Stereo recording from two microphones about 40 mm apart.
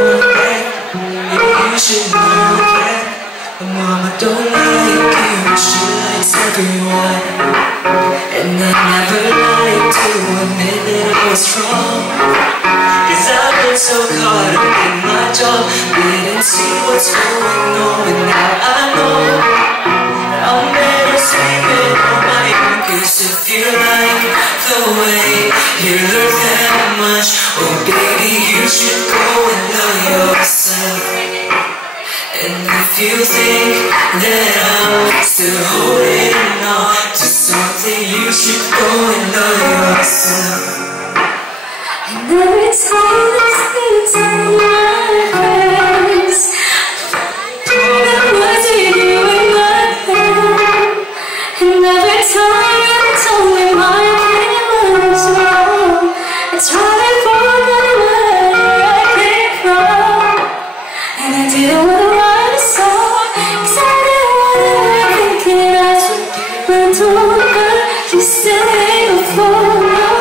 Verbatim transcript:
You should know that Mama don't like you, she likes everyone. And I never like to admit that I was wrong, cause I've been so caught up in my job, didn't see what's going on. And now I know I'm better sleeping on my own, cause if you like the way you look that much, oh baby, you should go and love yourself. And if you think that I'm still holding on to something, you should go and love yourself. And every time I speak to my friends, the words you do in my head. And every time you tell me my opinion was wrong, I try to forget where I came from. And I didn't want to write a song, cause I didn't want to think that I should run to a girl you still ain't before.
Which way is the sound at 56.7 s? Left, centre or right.
Centre.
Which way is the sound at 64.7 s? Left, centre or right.
Right.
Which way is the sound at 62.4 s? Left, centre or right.
Centre.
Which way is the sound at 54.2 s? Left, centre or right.
Centre.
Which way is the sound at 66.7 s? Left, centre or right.
Right.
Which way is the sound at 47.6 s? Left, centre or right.
Centre.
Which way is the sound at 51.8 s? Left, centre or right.
Centre.